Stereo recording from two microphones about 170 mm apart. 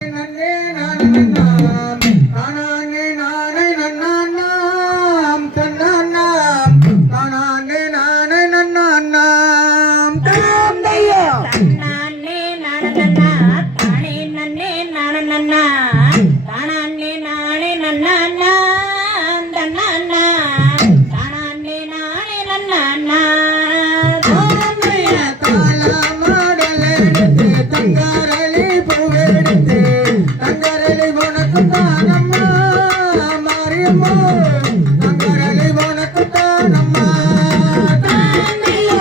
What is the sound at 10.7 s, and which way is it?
Music, 15° right (ahead or behind).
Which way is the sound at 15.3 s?
40° right (ahead or behind).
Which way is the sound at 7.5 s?
90° right.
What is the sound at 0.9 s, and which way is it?
Music, 40° left (ahead or behind).